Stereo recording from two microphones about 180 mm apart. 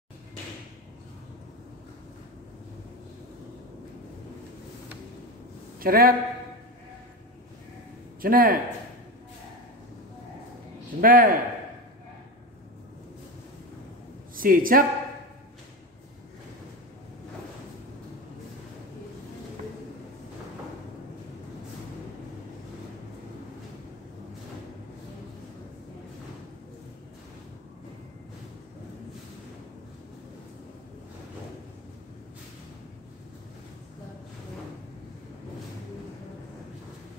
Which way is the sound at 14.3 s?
50° right (ahead or behind).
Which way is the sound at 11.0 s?
50° right (ahead or behind).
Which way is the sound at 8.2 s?
50° right (ahead or behind).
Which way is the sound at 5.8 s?
55° right (ahead or behind).